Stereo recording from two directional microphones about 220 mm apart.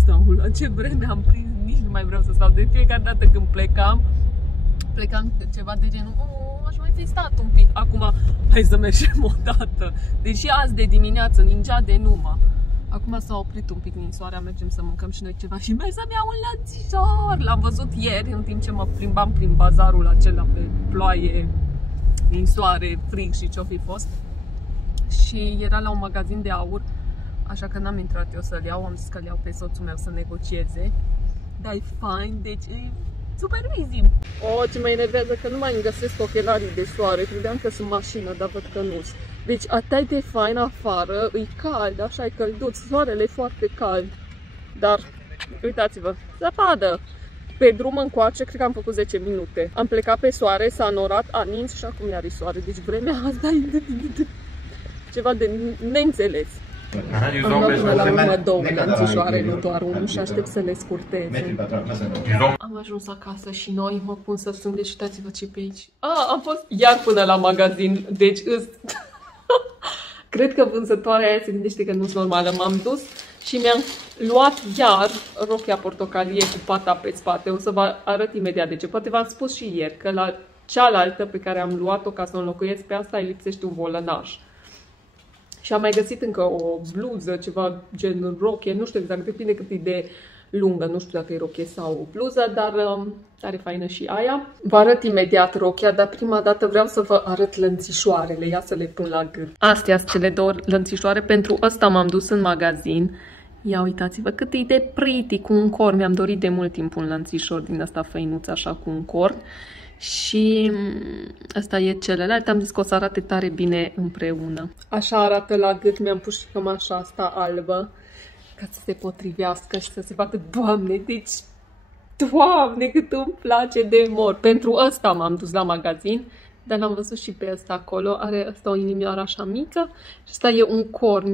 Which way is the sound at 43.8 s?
15° right (ahead or behind).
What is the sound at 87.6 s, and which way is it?
Speech, 10° right (ahead or behind).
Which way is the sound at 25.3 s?
15° right (ahead or behind).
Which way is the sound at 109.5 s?
Centre (ahead or behind).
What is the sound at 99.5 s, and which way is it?
Speech, 5° right (ahead or behind).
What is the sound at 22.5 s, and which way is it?
Speech, 10° right (ahead or behind).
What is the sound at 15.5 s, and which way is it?
Speech, 10° right (ahead or behind).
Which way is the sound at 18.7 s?
10° right (ahead or behind).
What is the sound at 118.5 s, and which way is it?
Speech, 10° right (ahead or behind).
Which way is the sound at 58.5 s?
15° right (ahead or behind).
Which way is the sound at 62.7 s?
5° right (ahead or behind).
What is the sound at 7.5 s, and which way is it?
Speech, 10° right (ahead or behind).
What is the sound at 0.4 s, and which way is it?
Speech, 10° right (ahead or behind).